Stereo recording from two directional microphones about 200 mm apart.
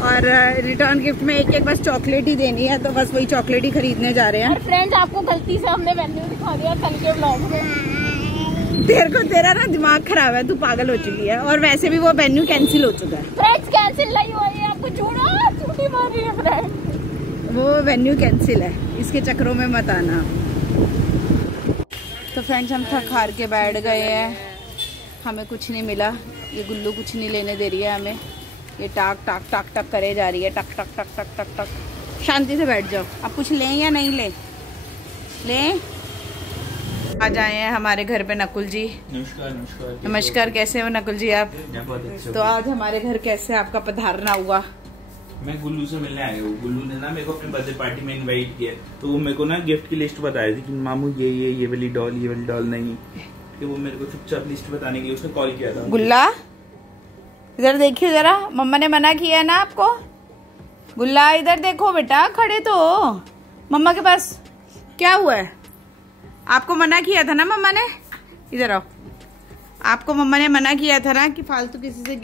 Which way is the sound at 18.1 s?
15° left (ahead or behind).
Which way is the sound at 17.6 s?
15° left (ahead or behind).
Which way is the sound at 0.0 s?
15° left (ahead or behind).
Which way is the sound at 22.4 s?
15° left (ahead or behind).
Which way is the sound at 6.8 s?
30° right (ahead or behind).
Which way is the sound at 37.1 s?
5° right (ahead or behind).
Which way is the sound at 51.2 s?
15° right (ahead or behind).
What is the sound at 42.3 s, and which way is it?
A woman's voice, 25° right (ahead or behind).